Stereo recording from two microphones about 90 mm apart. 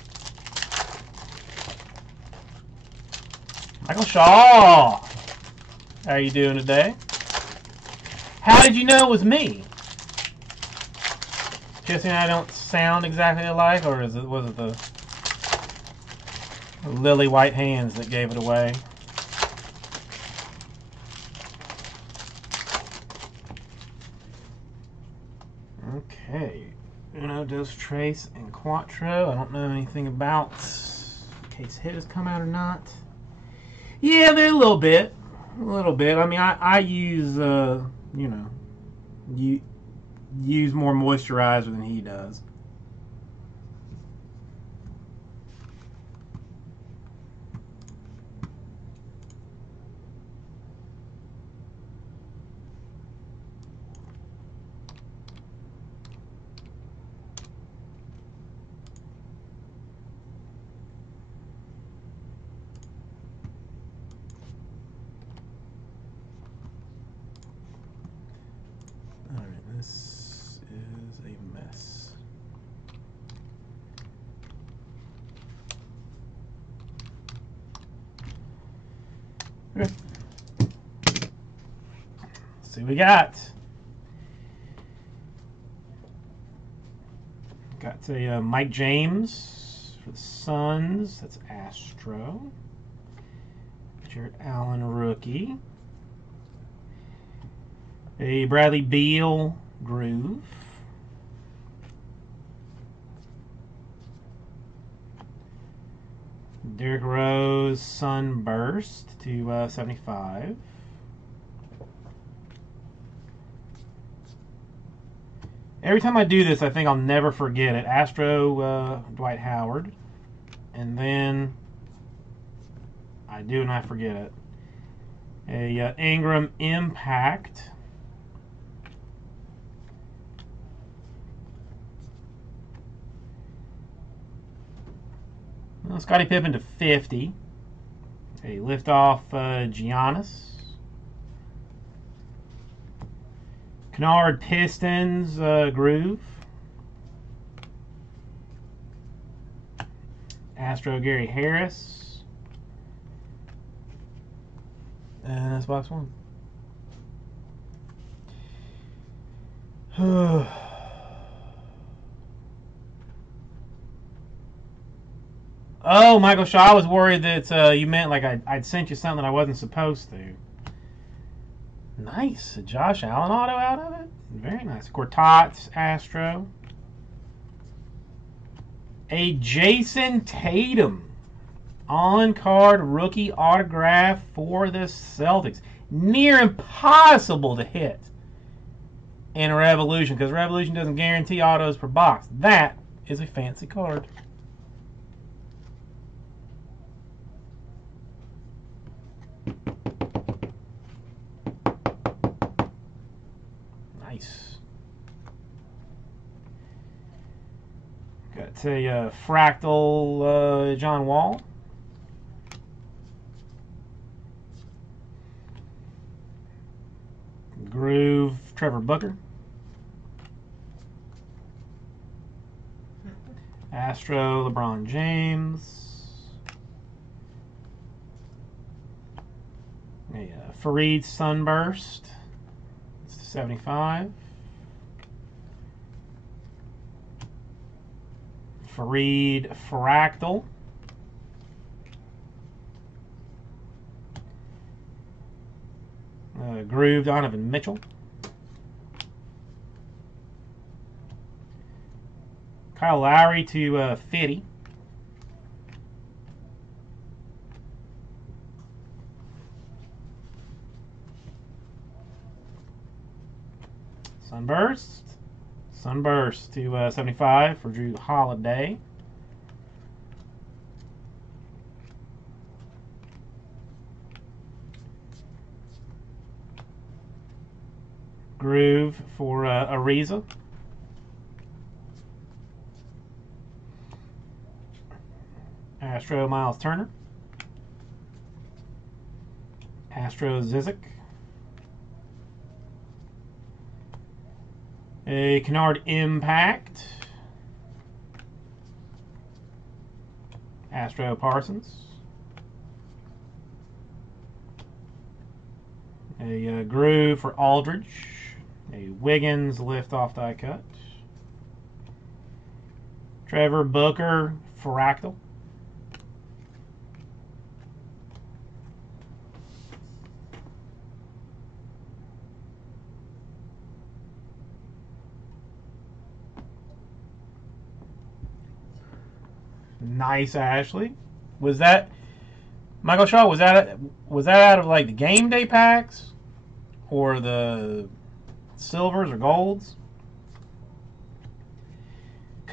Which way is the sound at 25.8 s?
5° left (ahead or behind).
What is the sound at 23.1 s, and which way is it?
Typing, centre (ahead or behind).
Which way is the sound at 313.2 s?
5° left (ahead or behind).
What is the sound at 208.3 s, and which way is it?
Speech, 10° left (ahead or behind).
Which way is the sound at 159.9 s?
10° left (ahead or behind).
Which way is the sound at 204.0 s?
10° left (ahead or behind).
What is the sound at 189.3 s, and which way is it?
Speech, 5° left (ahead or behind).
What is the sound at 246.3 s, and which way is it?
Speech, centre (ahead or behind).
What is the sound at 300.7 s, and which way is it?
Speech, 5° left (ahead or behind).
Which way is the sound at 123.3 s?
5° left (ahead or behind).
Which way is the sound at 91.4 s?
5° left (ahead or behind).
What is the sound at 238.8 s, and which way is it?
Speech, 5° left (ahead or behind).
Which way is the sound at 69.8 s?
25° left (ahead or behind).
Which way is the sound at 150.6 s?
5° left (ahead or behind).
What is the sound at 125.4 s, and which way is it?
Speech, 5° left (ahead or behind).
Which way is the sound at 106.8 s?
5° left (ahead or behind).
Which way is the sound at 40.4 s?
30° left (ahead or behind).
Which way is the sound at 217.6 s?
5° left (ahead or behind).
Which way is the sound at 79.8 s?
10° right (ahead or behind).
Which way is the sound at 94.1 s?
5° left (ahead or behind).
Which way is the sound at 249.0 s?
20° right (ahead or behind).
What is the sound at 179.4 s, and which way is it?
Speech, 5° left (ahead or behind).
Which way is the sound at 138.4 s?
5° left (ahead or behind).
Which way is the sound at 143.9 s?
5° left (ahead or behind).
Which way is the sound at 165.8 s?
5° left (ahead or behind).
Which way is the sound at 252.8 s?
5° left (ahead or behind).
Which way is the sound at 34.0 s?
20° left (ahead or behind).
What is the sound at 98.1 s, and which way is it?
Speech, 5° left (ahead or behind).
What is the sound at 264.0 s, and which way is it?
Computer keyboard, 5° left (ahead or behind).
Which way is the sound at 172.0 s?
10° left (ahead or behind).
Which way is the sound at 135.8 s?
10° left (ahead or behind).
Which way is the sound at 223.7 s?
5° left (ahead or behind).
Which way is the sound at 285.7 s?
10° left (ahead or behind).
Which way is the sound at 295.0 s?
5° left (ahead or behind).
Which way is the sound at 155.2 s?
10° left (ahead or behind).